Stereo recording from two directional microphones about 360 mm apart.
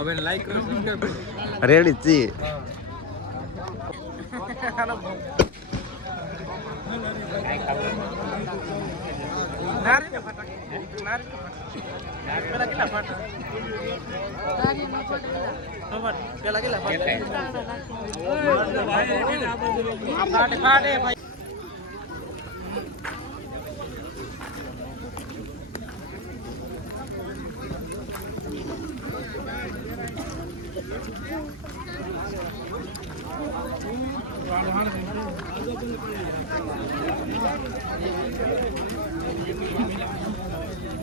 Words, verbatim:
હવે લાઈક કરો સબસ્ક્રાઇબ કરો રેડી છી નારી ને ફટા નારી પેલા કેટલા ફટા નારી માં ફટા પેલા કેટલા ફટા ફાટે ફાટે ભાઈ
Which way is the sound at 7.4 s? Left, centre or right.
Right.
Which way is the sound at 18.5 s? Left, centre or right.
Right.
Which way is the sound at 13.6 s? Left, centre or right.
Right.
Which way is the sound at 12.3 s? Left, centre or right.
Centre.